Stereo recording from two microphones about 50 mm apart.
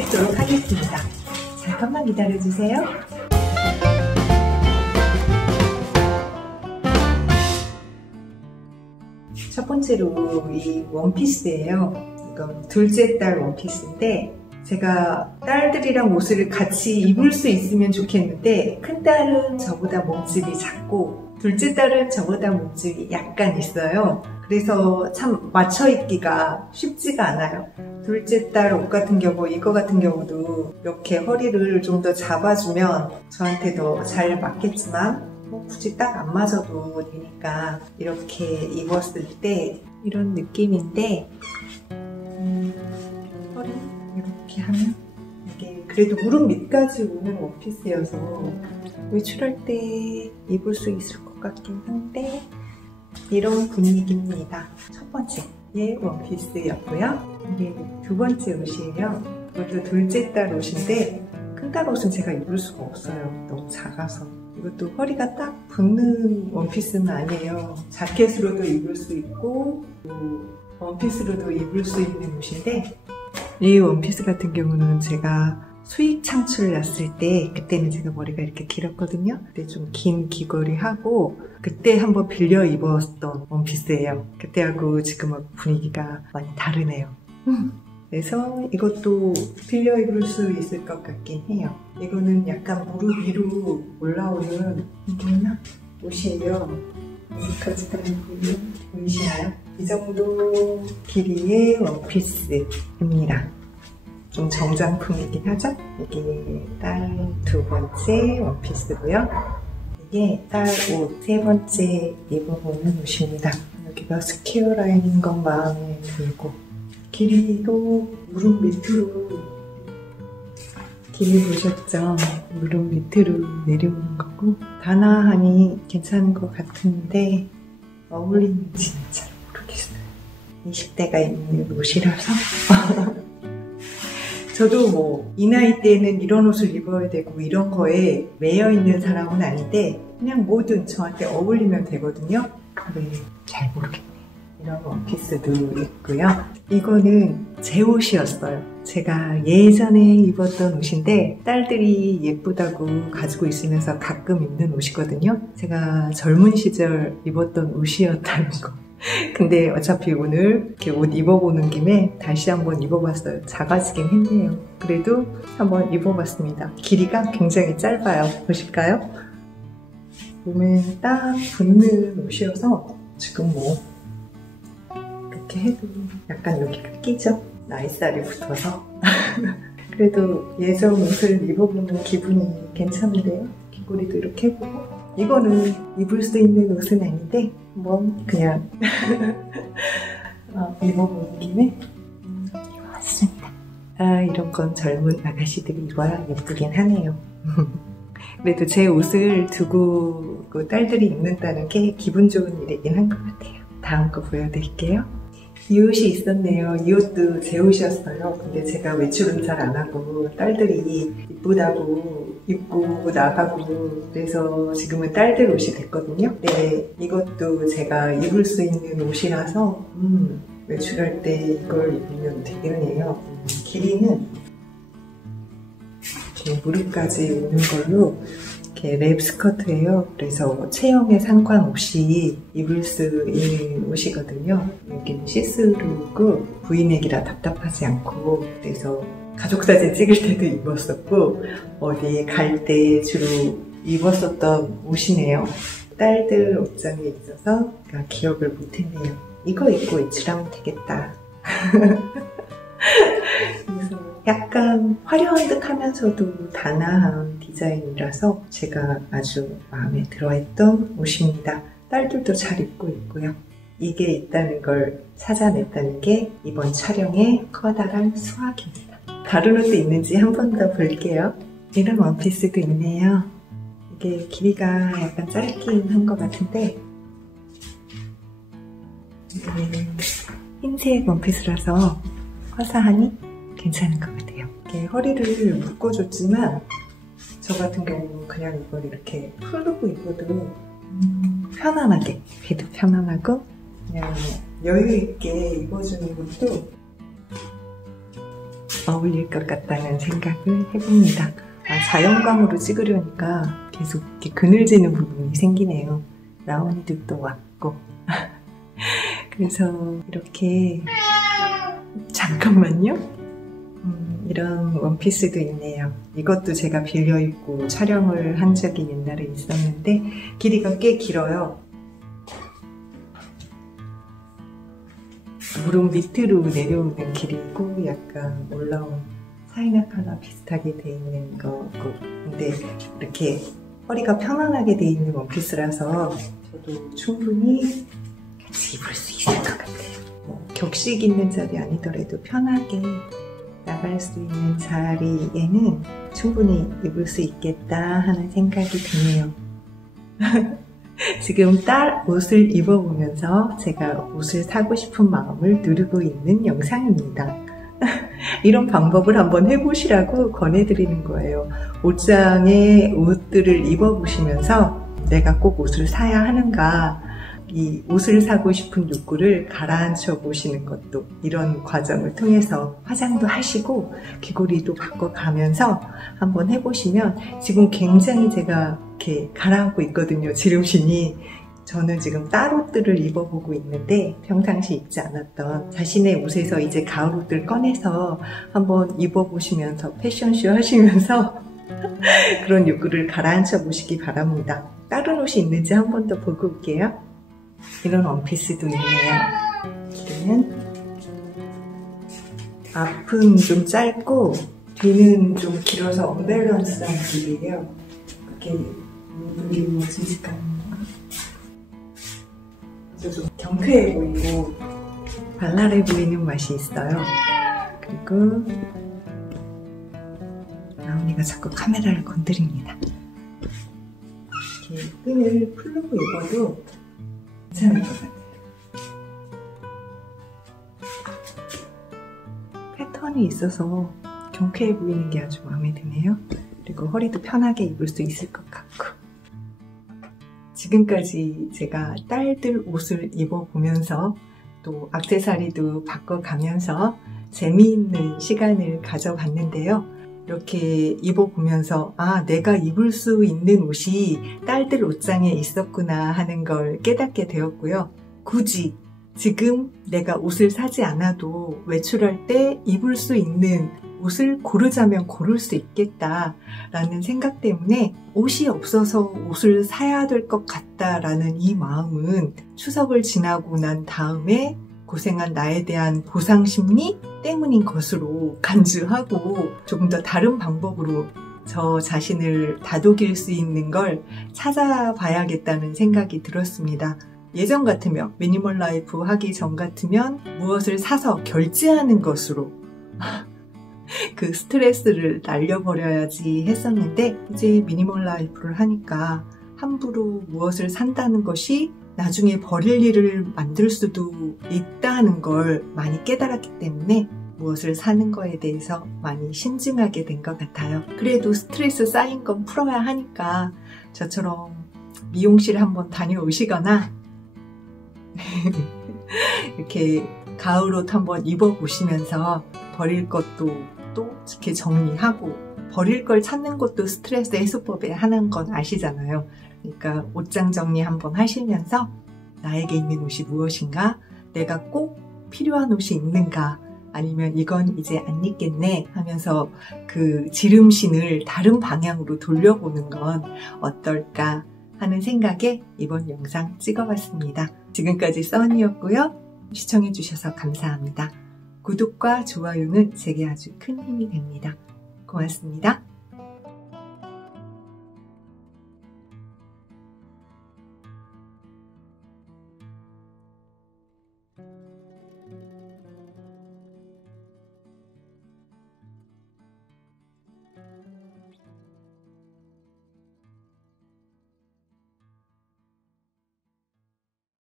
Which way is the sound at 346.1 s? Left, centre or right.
Centre.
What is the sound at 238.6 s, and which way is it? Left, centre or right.
Music, left.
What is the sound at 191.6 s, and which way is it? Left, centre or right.
Speech, left.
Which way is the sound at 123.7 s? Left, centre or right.
Left.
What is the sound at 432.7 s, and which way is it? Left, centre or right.
Music, centre.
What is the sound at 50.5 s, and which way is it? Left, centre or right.
Speech, left.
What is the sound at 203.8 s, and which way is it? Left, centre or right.
Speech, centre.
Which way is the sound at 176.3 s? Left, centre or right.
Left.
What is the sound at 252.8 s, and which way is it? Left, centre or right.
Music, centre.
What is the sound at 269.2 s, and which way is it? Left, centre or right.
Speech, left.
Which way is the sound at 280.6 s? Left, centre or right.
Left.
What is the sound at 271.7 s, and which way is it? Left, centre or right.
A woman's voice, centre.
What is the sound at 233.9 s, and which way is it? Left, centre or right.
Speech, left.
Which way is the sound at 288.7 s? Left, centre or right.
Left.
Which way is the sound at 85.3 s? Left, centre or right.
Left.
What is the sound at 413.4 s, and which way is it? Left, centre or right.
Speech, left.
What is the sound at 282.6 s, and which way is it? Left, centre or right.
A woman's voice, right.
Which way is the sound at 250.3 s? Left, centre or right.
Centre.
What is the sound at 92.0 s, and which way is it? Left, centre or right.
Speech, centre.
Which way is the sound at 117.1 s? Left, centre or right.
Left.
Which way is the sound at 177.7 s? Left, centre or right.
Left.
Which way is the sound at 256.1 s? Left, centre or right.
Left.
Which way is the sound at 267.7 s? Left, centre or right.
Centre.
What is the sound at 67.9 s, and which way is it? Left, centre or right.
Speech, left.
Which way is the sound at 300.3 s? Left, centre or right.
Centre.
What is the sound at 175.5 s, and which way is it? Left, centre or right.
Speech, centre.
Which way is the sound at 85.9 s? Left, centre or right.
Centre.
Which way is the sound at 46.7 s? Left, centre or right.
Left.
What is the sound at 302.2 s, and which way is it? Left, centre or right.
Speech, centre.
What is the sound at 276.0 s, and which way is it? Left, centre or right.
A woman's voice, centre.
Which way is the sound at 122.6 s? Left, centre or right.
Left.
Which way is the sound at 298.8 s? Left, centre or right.
Left.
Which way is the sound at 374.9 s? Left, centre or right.
Centre.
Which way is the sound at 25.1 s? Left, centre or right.
Centre.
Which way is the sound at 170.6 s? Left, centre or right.
Left.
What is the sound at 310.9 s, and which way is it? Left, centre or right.
Meow, left.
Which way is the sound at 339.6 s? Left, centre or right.
Centre.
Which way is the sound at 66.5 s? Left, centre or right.
Left.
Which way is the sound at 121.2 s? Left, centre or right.
Left.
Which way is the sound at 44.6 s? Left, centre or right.
Left.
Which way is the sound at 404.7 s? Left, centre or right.
Left.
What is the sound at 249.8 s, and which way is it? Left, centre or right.
Speech, left.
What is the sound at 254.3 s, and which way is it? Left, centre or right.
Speech, left.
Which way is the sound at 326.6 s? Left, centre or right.
Centre.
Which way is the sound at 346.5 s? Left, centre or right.
Centre.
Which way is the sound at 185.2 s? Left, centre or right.
Left.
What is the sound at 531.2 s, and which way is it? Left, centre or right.
Speech, centre.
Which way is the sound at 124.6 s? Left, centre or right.
Centre.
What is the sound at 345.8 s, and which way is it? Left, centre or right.
Music, centre.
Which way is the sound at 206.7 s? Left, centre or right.
Centre.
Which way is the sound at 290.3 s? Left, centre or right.
Centre.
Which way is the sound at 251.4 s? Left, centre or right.
Centre.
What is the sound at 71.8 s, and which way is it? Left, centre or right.
Speech, left.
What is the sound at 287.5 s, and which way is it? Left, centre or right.
A woman's voice, left.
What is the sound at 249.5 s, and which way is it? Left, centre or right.
Music, left.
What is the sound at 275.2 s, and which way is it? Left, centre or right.
Speech, left.